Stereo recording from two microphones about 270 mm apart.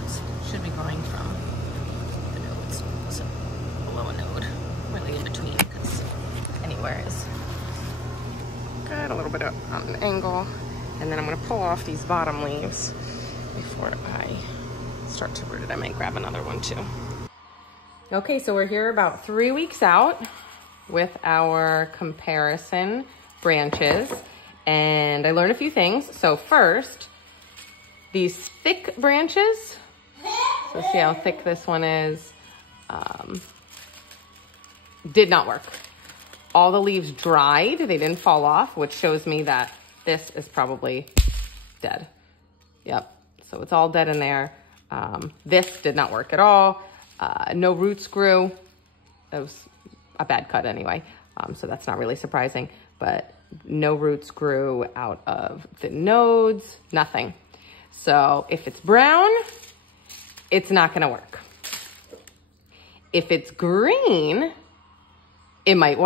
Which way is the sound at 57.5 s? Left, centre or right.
Centre.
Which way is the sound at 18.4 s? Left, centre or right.
Centre.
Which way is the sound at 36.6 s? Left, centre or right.
Centre.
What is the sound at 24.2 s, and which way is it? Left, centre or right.
A woman's voice, centre.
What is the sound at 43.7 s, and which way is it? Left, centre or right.
A woman's voice, centre.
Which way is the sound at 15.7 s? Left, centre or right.
Centre.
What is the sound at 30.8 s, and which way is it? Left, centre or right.
A woman's voice, centre.